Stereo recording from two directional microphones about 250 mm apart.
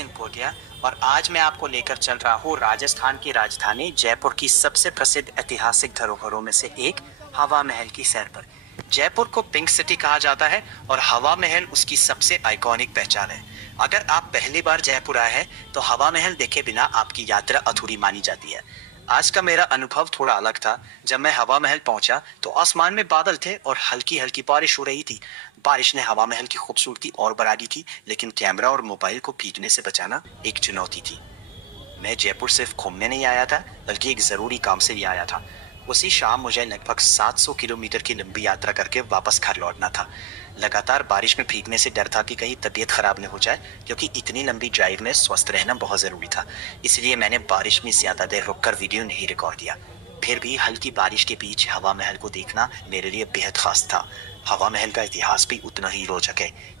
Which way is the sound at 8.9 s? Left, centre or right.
Left.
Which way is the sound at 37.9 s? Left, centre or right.
Left.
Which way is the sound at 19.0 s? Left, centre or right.
Left.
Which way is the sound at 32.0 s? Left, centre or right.
Left.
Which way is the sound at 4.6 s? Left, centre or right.
Left.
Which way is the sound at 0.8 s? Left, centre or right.
Left.